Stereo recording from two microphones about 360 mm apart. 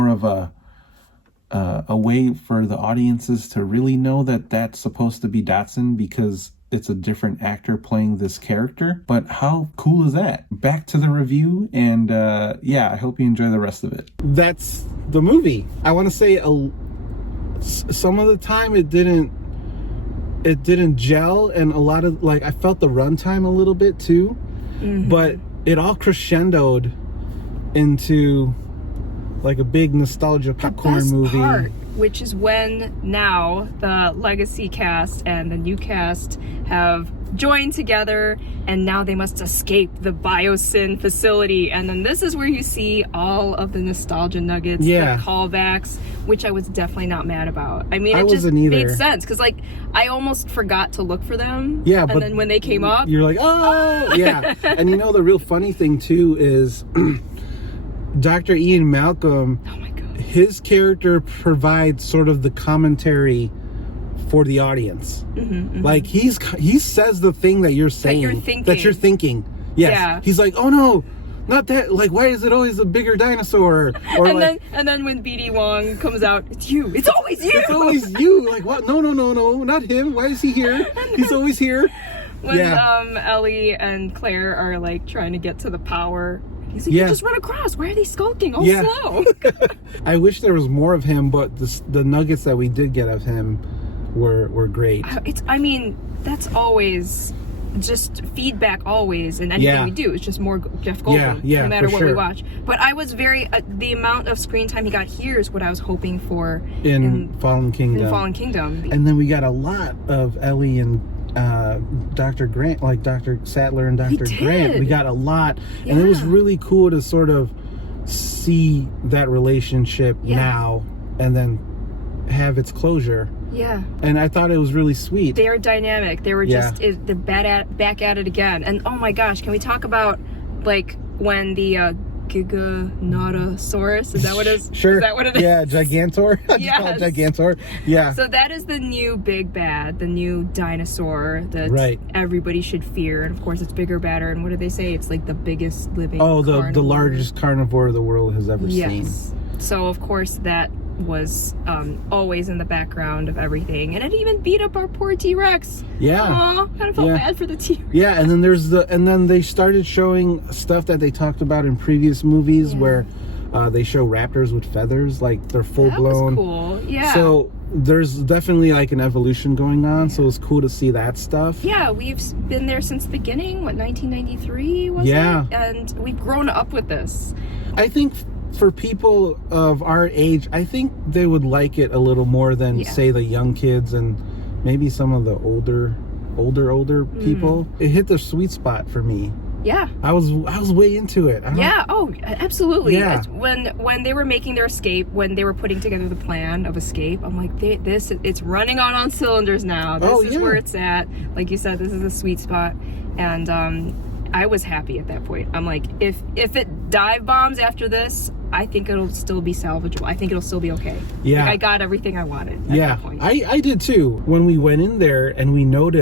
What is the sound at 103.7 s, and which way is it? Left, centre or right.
Speech, centre.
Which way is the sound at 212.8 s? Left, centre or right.
Centre.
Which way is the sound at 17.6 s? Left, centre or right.
Centre.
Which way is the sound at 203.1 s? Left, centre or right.
Centre.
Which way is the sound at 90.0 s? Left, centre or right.
Centre.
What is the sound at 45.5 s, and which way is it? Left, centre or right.
A woman's voice, centre.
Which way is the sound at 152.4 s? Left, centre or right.
Right.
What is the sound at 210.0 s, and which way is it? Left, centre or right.
Speech, centre.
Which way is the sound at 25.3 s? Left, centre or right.
Centre.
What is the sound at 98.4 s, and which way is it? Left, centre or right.
Speech, centre.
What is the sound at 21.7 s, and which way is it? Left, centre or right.
Speech, centre.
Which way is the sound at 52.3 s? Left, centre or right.
Centre.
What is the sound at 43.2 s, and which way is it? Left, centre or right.
A woman's voice, centre.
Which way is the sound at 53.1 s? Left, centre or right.
Centre.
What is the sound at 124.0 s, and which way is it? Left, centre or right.
Speech, centre.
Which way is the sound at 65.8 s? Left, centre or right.
Centre.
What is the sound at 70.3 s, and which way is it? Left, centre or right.
A man's voice, centre.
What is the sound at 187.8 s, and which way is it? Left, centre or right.
Speech, centre.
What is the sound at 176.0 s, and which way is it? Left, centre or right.
Speech, centre.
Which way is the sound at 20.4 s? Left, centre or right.
Centre.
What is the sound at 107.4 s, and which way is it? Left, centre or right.
Speech, centre.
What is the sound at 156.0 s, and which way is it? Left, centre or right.
Speech, centre.